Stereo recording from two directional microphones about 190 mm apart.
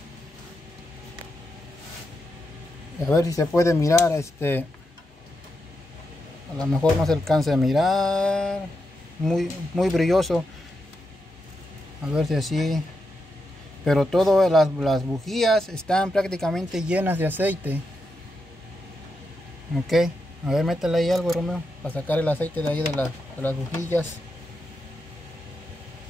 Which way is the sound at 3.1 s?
15° left (ahead or behind).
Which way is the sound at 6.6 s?
5° left (ahead or behind).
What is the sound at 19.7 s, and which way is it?
A man's voice, centre (ahead or behind).